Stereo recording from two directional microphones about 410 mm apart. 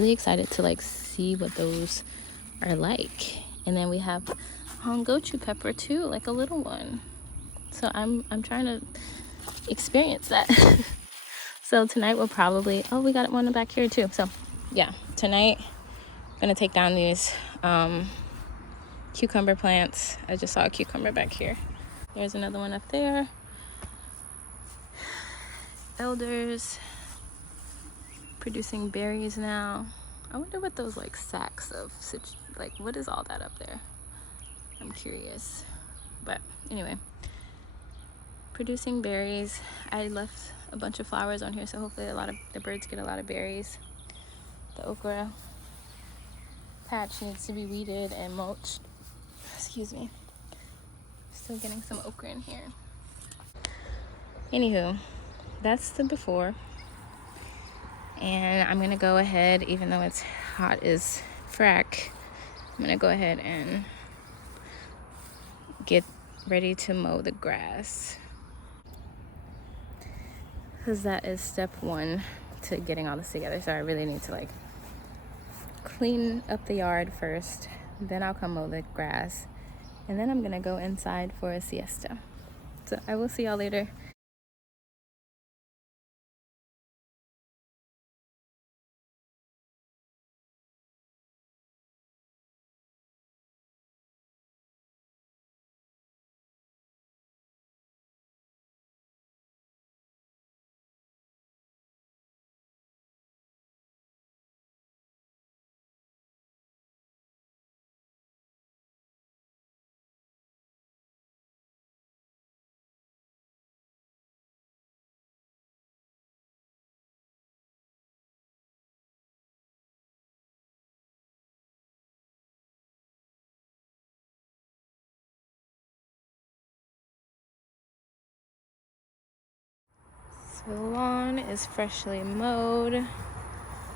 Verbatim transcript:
Really excited to like see what those are like. And then we have hongochu pepper too, like a little one. So I'm I'm trying to experience that. So tonight we'll probably, oh, we got one back here too. So yeah, tonight I'm gonna take down these um cucumber plants. I just saw a cucumber back here. There's another one up there. Elders producing berries now. I wonder what those like sacks of, like what is all that up there? I'm curious. But anyway, producing berries. I left a bunch of flowers on here, so hopefully a lot of the birds get a lot of berries. The okra patch needs to be weeded and mulched. Excuse me. Still getting some okra in here. Anywho, that's the before. And I'm gonna go ahead, even though it's hot as frack, I'm gonna go ahead and get ready to mow the grass, because that is step one to getting all this together. So I really need to like clean up the yard first, then I'll come mow the grass, and then I'm gonna go inside for a siesta. So I will see y'all later. So the lawn is freshly mowed.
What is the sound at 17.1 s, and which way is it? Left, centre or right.
Speech, left.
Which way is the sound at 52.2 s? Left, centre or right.
Centre.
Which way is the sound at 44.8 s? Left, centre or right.
Centre.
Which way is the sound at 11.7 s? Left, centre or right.
Centre.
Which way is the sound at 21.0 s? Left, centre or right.
Left.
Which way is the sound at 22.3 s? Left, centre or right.
Centre.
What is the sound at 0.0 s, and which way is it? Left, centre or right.
Speech, centre.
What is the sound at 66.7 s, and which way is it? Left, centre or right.
Speech, left.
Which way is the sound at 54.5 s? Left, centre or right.
Centre.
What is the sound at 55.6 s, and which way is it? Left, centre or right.
Speech, left.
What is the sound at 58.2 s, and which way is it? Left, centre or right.
Speech, left.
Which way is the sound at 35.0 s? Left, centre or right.
Centre.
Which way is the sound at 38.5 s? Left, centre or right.
Centre.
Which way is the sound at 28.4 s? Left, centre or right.
Centre.